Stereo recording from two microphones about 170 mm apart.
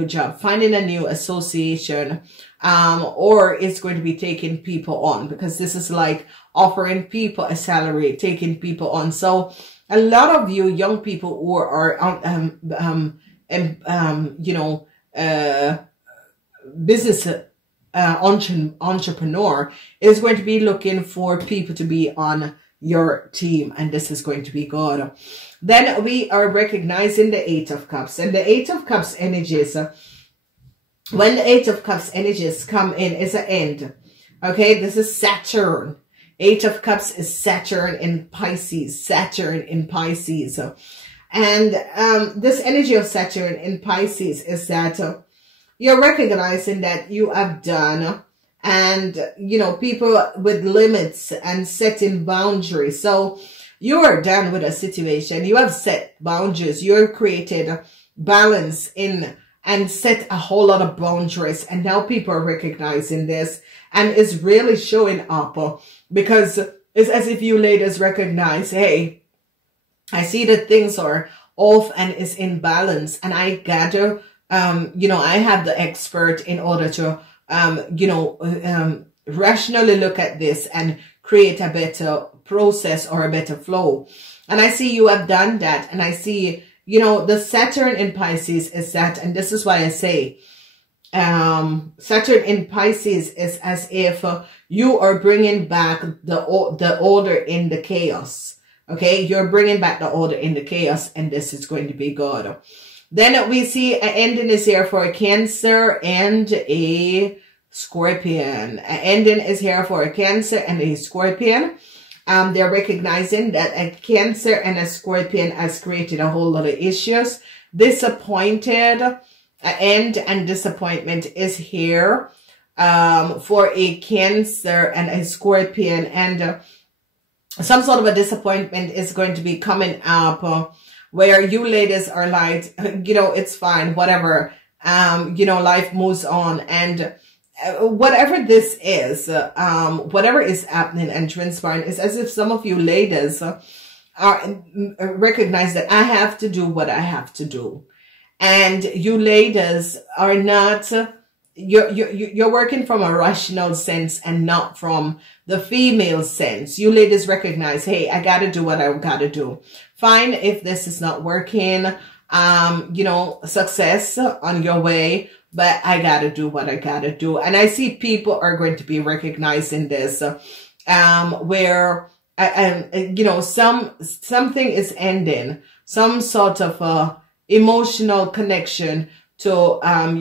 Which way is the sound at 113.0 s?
35° right (ahead or behind).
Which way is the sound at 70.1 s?
35° right (ahead or behind).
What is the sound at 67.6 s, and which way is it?
Speech, 35° right (ahead or behind).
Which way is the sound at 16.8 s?
35° right (ahead or behind).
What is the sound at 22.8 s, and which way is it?
Speech, 20° right (ahead or behind).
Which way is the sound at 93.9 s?
35° right (ahead or behind).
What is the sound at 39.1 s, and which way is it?
Speech, 35° right (ahead or behind).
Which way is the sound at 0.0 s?
35° right (ahead or behind).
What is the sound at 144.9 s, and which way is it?
Speech, 35° right (ahead or behind).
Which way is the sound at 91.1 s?
35° right (ahead or behind).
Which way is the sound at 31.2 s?
35° right (ahead or behind).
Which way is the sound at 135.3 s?
35° right (ahead or behind).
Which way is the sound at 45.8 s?
35° right (ahead or behind).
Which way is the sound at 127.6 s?
35° right (ahead or behind).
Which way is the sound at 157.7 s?
35° right (ahead or behind).